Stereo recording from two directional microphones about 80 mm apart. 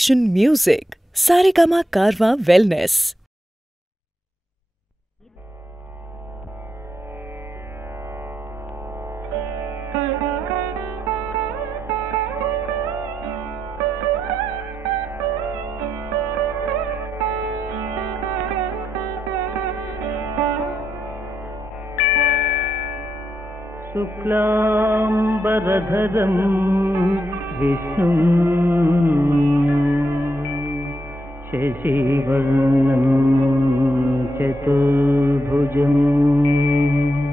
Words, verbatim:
Music, Saregama Karwa Wellness. Shuklambaradharam Vishnu Shashivarnam Chaturbhujam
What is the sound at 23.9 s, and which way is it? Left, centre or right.
Music, right.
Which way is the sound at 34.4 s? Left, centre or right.
Right.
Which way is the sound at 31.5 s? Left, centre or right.
Right.